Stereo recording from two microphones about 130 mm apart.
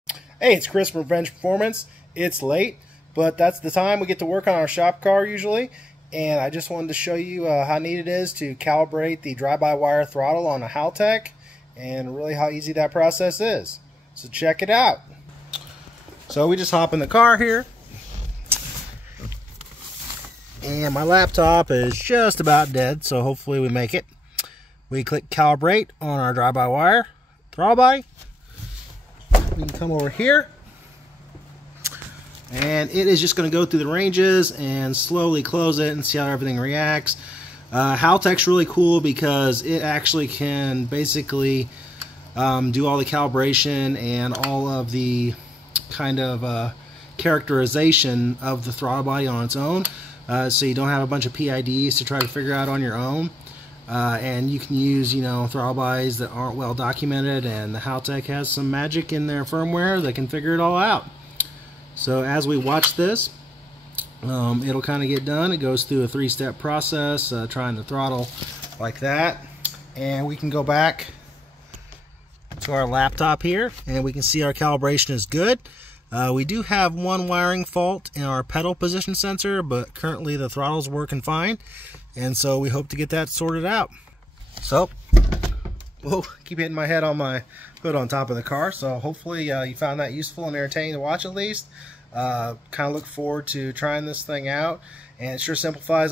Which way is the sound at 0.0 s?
5° right (ahead or behind).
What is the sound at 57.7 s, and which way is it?
Speech, 10° right (ahead or behind).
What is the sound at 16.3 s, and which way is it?
Speech, 5° right (ahead or behind).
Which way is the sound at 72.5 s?
5° right (ahead or behind).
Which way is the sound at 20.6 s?
20° right (ahead or behind).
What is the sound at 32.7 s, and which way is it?
Speech, 5° right (ahead or behind).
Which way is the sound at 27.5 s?
5° right (ahead or behind).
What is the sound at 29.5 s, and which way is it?
Speech, 15° left (ahead or behind).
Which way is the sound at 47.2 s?
5° right (ahead or behind).